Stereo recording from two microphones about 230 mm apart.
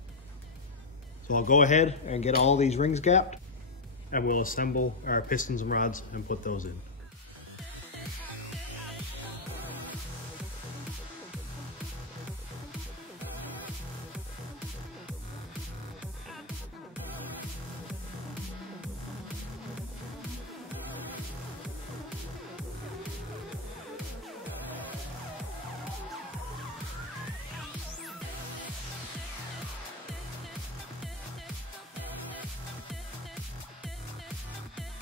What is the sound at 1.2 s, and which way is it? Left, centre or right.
A man's voice, left.